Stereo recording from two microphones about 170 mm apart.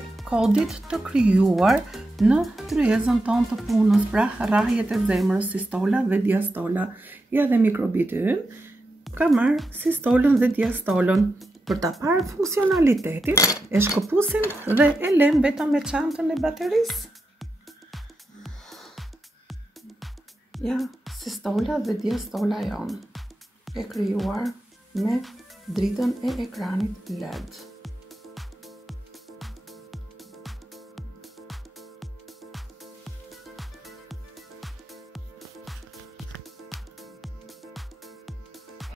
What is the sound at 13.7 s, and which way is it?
Speech, 15° right (ahead or behind).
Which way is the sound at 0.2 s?
5° right (ahead or behind).